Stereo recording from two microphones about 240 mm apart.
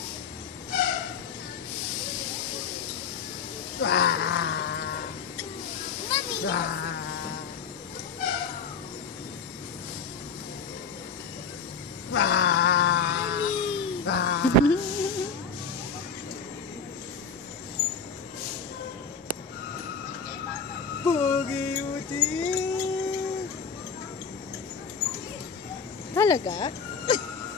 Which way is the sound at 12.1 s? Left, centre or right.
Left.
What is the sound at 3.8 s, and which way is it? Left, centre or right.
Groan, left.